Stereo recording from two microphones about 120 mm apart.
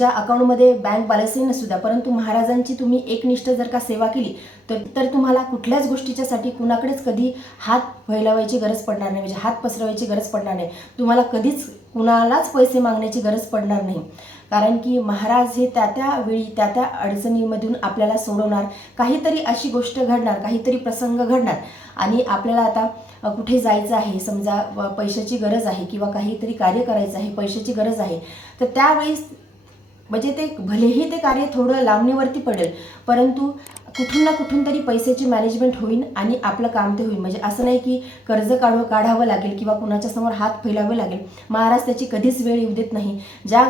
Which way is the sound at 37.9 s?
15° left (ahead or behind).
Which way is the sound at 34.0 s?
Centre (ahead or behind).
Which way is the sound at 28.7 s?
15° left (ahead or behind).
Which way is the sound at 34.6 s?
10° left (ahead or behind).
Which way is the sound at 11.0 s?
15° left (ahead or behind).